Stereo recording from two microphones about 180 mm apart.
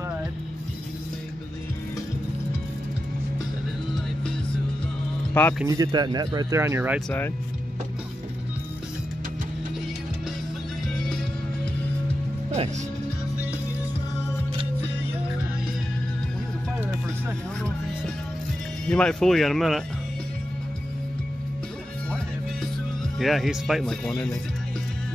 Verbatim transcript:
Bob, can you get that net right there on your right side? Thanks. We had a fire there for a second. I don't know if he's... He might fool you in a minute. Yeah, he's fighting like one, isn't he?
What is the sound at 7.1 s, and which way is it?
Speech, 10° left (ahead or behind).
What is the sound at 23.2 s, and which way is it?
Speech, centre (ahead or behind).